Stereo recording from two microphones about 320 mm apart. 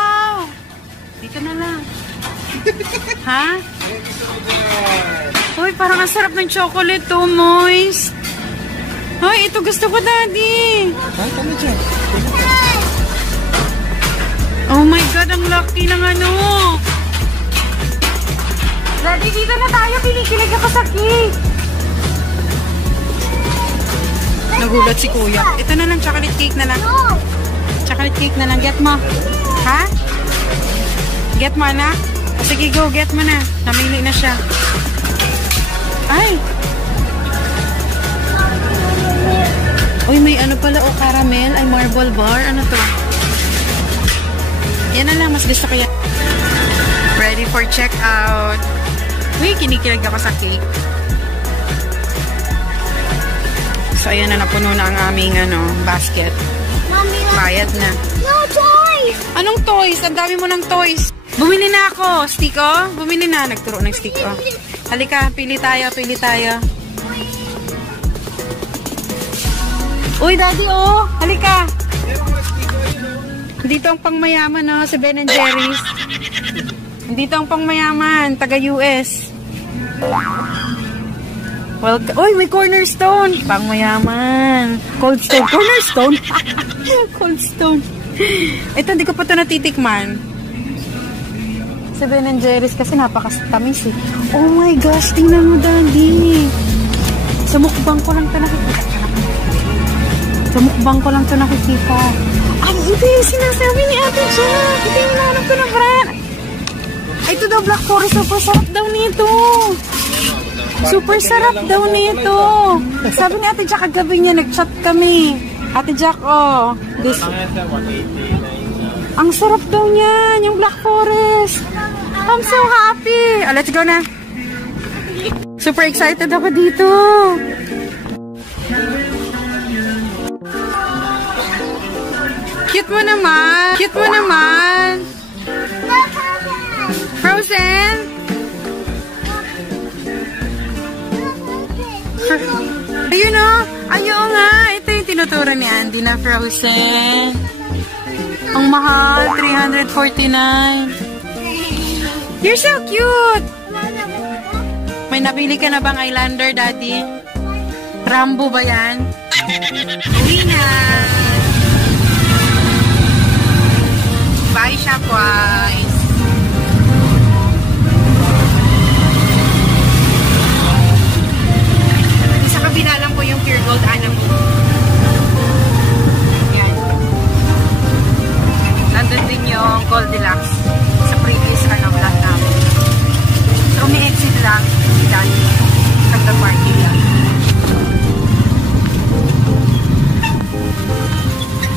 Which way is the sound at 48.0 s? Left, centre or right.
Centre.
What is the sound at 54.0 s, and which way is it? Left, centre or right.
Speech, centre.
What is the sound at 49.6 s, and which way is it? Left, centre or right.
Speech, centre.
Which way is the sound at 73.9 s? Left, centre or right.
Left.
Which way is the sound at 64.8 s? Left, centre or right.
Centre.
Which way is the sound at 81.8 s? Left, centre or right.
Centre.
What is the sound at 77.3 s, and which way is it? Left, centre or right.
Speech, centre.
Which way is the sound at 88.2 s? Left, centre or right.
Centre.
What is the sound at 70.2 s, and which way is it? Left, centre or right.
Speech, centre.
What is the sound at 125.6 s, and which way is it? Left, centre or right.
Speech, centre.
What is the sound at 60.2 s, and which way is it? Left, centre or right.
Speech, centre.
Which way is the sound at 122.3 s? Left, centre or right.
Centre.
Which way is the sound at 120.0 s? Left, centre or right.
Right.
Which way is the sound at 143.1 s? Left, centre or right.
Centre.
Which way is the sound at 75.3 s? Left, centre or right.
Centre.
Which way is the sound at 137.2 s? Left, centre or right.
Centre.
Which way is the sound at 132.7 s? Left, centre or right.
Centre.